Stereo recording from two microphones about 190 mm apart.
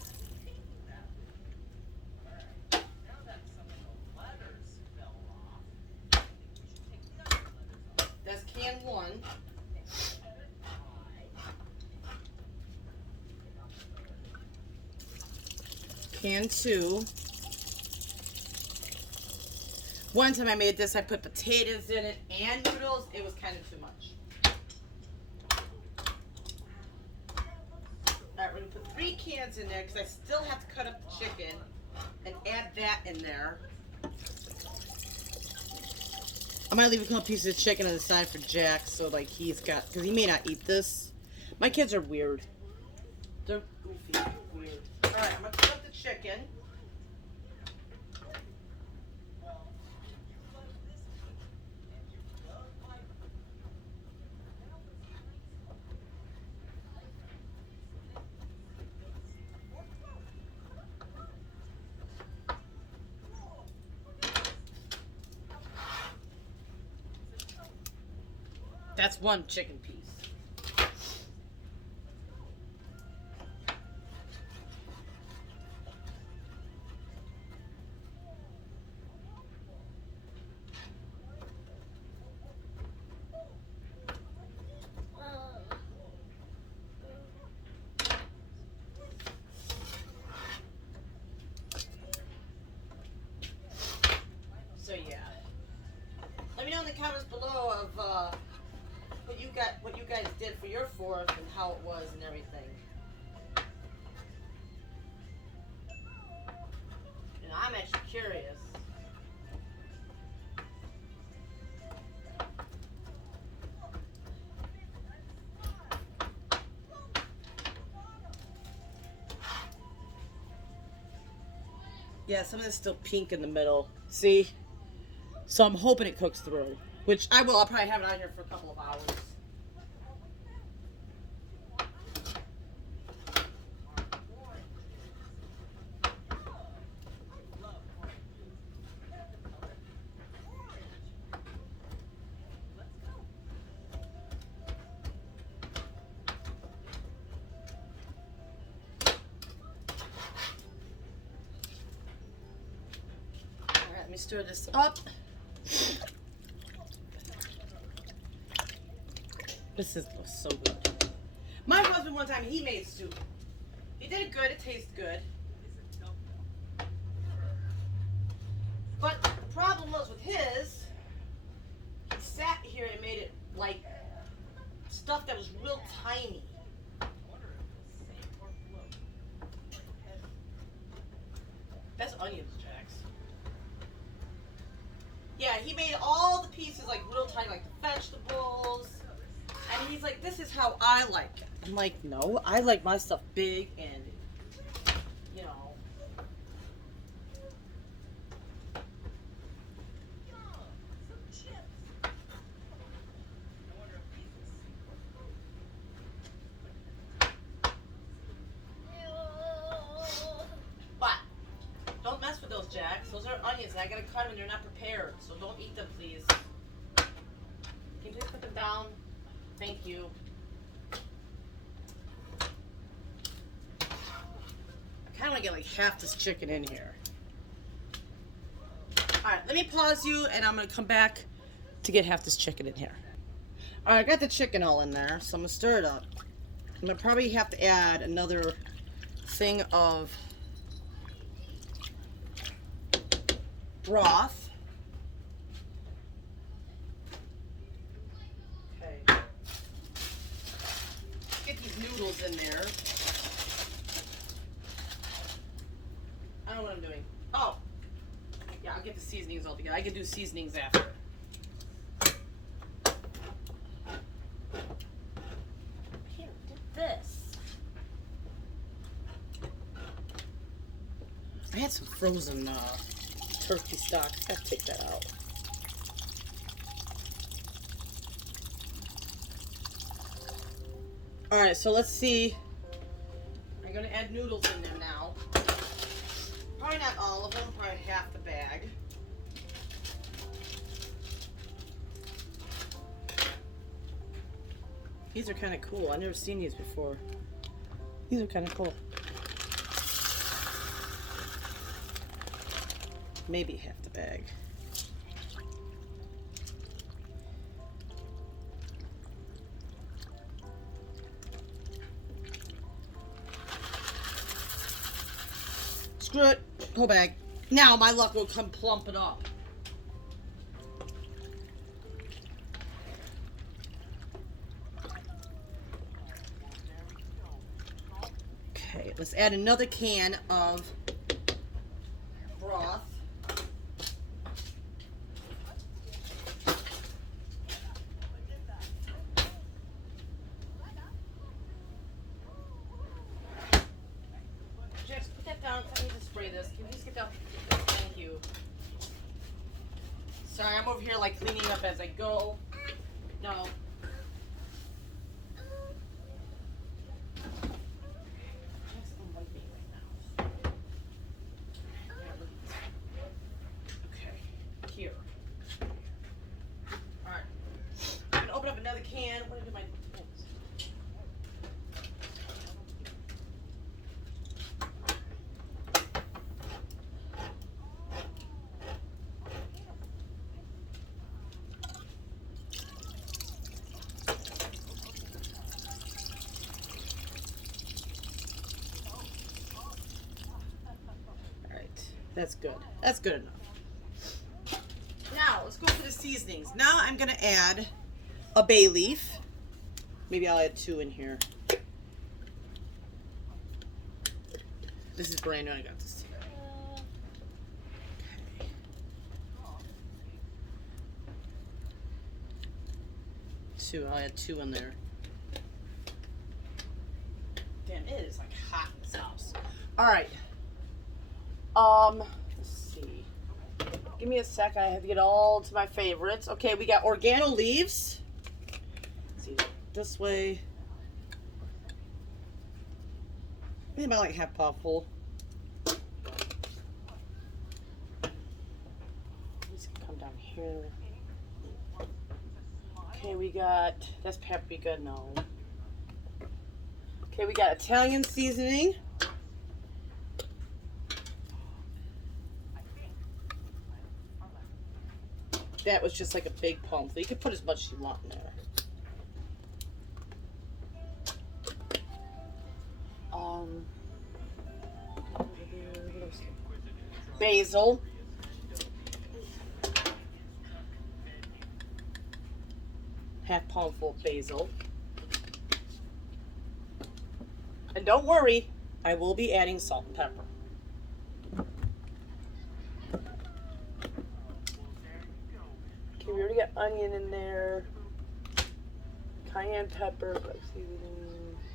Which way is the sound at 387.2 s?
5° left (ahead or behind).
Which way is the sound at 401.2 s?
35° right (ahead or behind).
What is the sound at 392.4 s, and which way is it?
A woman's voice, 40° right (ahead or behind).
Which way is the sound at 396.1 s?
65° right (ahead or behind).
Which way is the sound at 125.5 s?
40° right (ahead or behind).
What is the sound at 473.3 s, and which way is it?
A woman's voice, 35° right (ahead or behind).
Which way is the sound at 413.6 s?
50° right (ahead or behind).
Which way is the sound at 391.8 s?
45° right (ahead or behind).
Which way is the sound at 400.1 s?
40° right (ahead or behind).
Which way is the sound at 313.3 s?
Centre (ahead or behind).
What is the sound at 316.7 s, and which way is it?
Speech, 45° right (ahead or behind).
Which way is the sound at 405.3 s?
50° right (ahead or behind).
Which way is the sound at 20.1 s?
50° right (ahead or behind).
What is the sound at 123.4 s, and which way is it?
Speech, 35° right (ahead or behind).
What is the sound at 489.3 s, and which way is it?
Speech, 5° right (ahead or behind).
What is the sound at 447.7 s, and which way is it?
Speech, 30° right (ahead or behind).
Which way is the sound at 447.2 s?
15° right (ahead or behind).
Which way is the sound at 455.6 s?
30° right (ahead or behind).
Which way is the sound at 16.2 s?
45° right (ahead or behind).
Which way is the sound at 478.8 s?
30° right (ahead or behind).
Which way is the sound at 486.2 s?
5° right (ahead or behind).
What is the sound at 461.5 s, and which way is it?
Music, 20° right (ahead or behind).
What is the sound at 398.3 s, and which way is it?
Speech, 45° right (ahead or behind).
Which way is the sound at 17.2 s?
10° left (ahead or behind).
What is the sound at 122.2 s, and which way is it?
Speech, 60° right (ahead or behind).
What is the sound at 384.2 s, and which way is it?
Drip, 5° left (ahead or behind).